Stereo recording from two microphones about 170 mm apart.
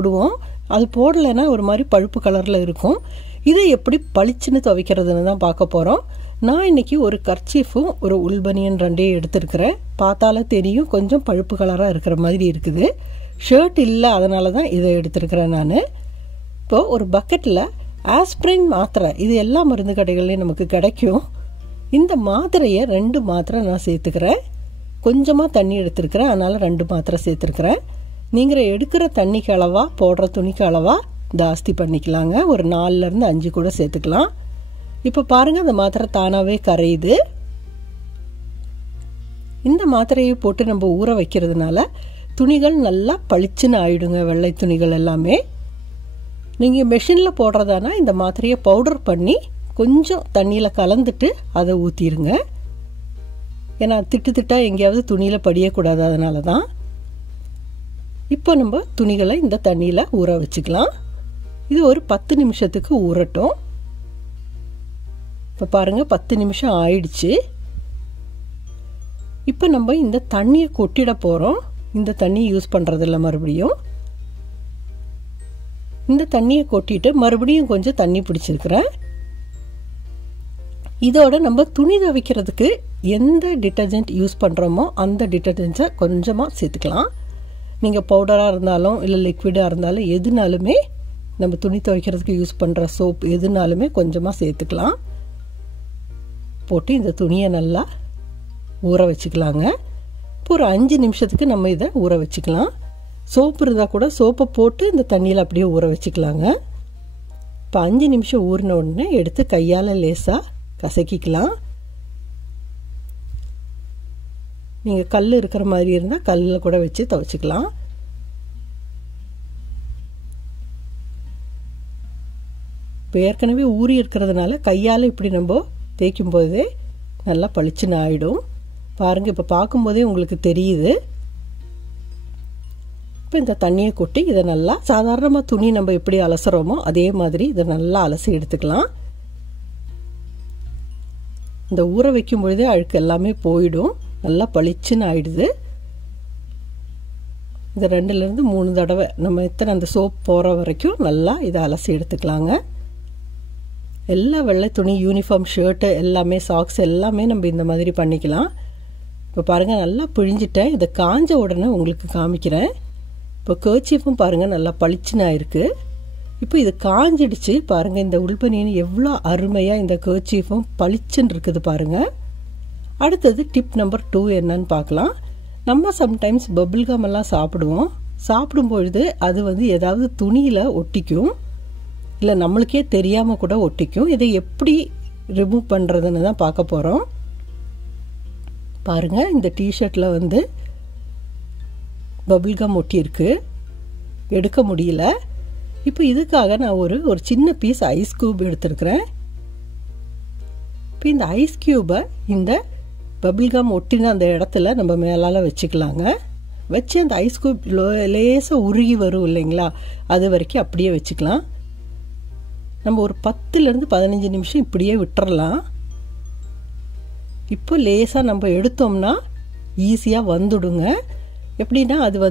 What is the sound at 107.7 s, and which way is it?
Speech, 35° right (ahead or behind).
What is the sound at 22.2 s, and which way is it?
Speech, 35° right (ahead or behind).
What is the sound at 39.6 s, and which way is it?
Speech, 35° right (ahead or behind).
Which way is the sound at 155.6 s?
35° right (ahead or behind).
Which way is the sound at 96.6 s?
35° right (ahead or behind).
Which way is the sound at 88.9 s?
35° right (ahead or behind).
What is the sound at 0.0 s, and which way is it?
Speech, 35° right (ahead or behind).